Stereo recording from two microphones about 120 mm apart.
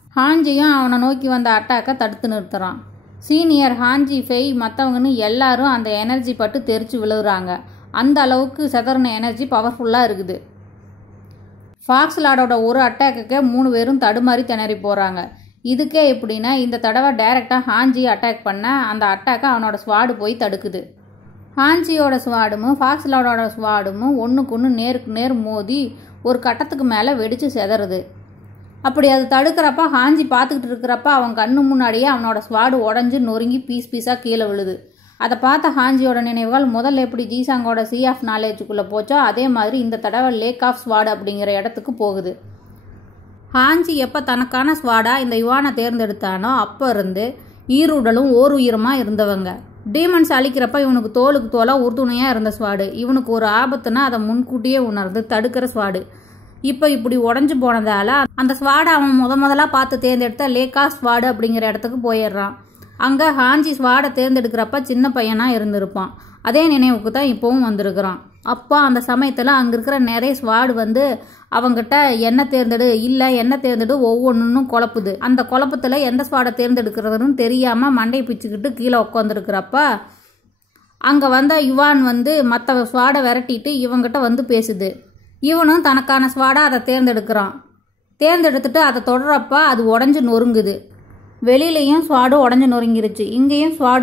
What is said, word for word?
ஹாஞ்சியும் அவனை நோக்கி வந்த அட்டாக்கை தடுத்து நிறுத்துறான். சீனியர், ஹாஞ்சி, ஃபெய் மற்றவங்கன்னு எல்லாரும் அந்த எனர்ஜி பட்டு தெரிச்சு விழுகிறாங்க. அந்த அளவுக்கு செதறின எனர்ஜி பவர்ஃபுல்லாக இருக்குது. ஃபாக்ஸ் லார்டோட ஒரு அட்டாக்குக்கே மூணு பேரும் தடுமாறி திணறி போகிறாங்க. இதுக்கே எப்படின்னா இந்த தடவை டைரெக்டாக ஹாஞ்சி அட்டாக் பண்ண அந்த அட்டாக்கை அவனோட ஸ்வாடு போய் தடுக்குது. ஹாஞ்சியோட ஸ்வாடும் ஃபாக்ஸ் லார்டோட ஸ்வாடும் ஒன்றுக்கு ஒன்று நேருக்கு நேர் மோதி ஒரு கட்டத்துக்கு மேலே வெடித்து செதறுது. அப்படி அது தடுக்கிறப்ப ஹாஞ்சி பார்த்துக்கிட்டு இருக்கிறப்ப அவன் கண்ணு முன்னாடியே அவனோட ஸ்வாடு உடஞ்சி நொறுங்கி பீஸ் பீஸாக கீழே விழுது. அதை பார்த்த ஹாஞ்சியோட நினைவுகள் முதல்ல எப்படி ஜீசாங்கோட சி ஆஃப் நாலேஜுக்குள்ளே போச்சோ அதே மாதிரி இந்த தடவை லேக் ஆஃப் ஸ்வாடு அப்படிங்கிற இடத்துக்கு போகுது. ஹாஞ்சி எப்போ தனக்கான ஸ்வாடாக இந்த யுவானை தேர்ந்தெடுத்தானோ அப்போ இருந்து ஈருடலும் ஓர் உயிரமாக இருந்தவங்க. டீமன்ஸ் அழிக்கிறப்ப இவனுக்கு தோலுக்கு தோலாக உறுதுணையாக இருந்த ஸ்வாடு, இவனுக்கு ஒரு ஆபத்துனா அதை முன்கூட்டியே உணர்ந்து தடுக்கிற ஸ்வாடு. இப்போ இப்படி உடஞ்சி போனதால் அந்த ஸ்வாடை அவன் முத முதலாக பார்த்து தேர்ந்தெடுத்த லேக்கா ஸ்வாடு அப்படிங்கிற இடத்துக்கு போயிடுறான். அங்கே ஹாஞ்சி ஸ்வாடை தேர்ந்தெடுக்கிறப்ப சின்ன பையனாக இருந்திருப்பான். அதே நினைவுக்கு தான் இப்போவும் வந்திருக்கிறான். அப்போ அந்த சமயத்தில் அங்கே இருக்கிற நிறைய ஸ்வாடு வந்து அவங்ககிட்ட என்ன தேர்ந்தெடு இல்லை என்ன தேர்ந்தெடு ஒவ்வொன்றும் குழப்புது. அந்த குழப்பத்தில் எந்த ஸ்வாடை தேர்ந்தெடுக்கிறதுன்னு தெரியாமல் மண்டையை பிச்சுக்கிட்டு கீழே உட்காந்துருக்கிறப்ப அங்கே வந்த யுவான் வந்து மற்ற ஸ்வாடை விரட்டிட்டு இவங்கிட்ட வந்து பேசுது. இவனும் தனக்கான ஸ்வாடை அதை தேர்ந்தெடுக்கிறான். தேர்ந்தெடுத்துட்டு அதை தொடரப்ப அது உடஞ்சி நொறுங்குது. வெளியிலையும் ஸ்வாடு உடஞ்சி நொறுங்கிருச்சு, இங்கேயும் ஸ்வாடு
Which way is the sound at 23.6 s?
25° left (ahead or behind).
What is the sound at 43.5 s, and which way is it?
Speech, 25° left (ahead or behind).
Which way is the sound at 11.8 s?
30° left (ahead or behind).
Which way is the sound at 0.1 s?
30° left (ahead or behind).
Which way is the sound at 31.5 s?
15° left (ahead or behind).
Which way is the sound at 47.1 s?
25° left (ahead or behind).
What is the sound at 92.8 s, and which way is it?
A woman's voice, 65° right (ahead or behind).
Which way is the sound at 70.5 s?
25° left (ahead or behind).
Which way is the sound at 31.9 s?
25° left (ahead or behind).